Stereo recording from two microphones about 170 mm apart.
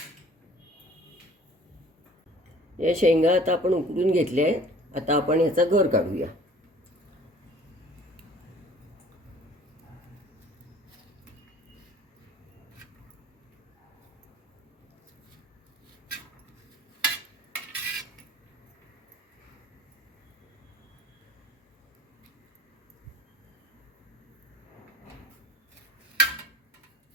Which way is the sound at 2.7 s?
45° right (ahead or behind).